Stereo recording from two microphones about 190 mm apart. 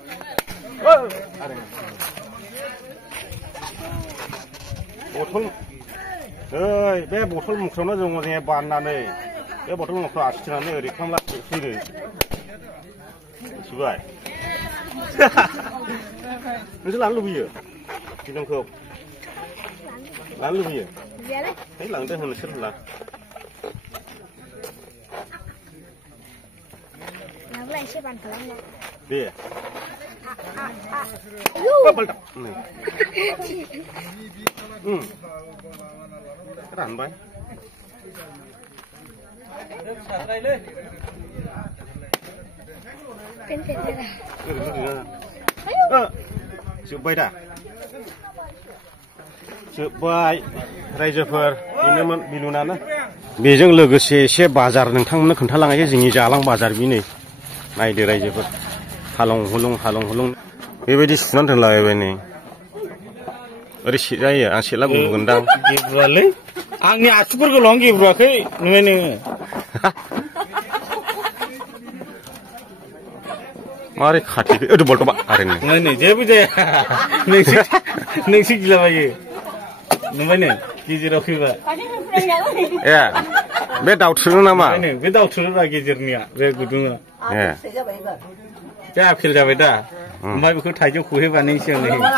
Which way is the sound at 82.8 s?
5° left (ahead or behind).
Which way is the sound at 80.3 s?
55° left (ahead or behind).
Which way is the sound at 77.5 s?
5° left (ahead or behind).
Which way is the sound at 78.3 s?
60° left (ahead or behind).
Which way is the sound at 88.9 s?
60° left (ahead or behind).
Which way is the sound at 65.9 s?
50° left (ahead or behind).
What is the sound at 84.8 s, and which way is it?
Speech, 55° left (ahead or behind).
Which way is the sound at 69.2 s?
5° left (ahead or behind).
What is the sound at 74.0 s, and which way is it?
Speech, centre (ahead or behind).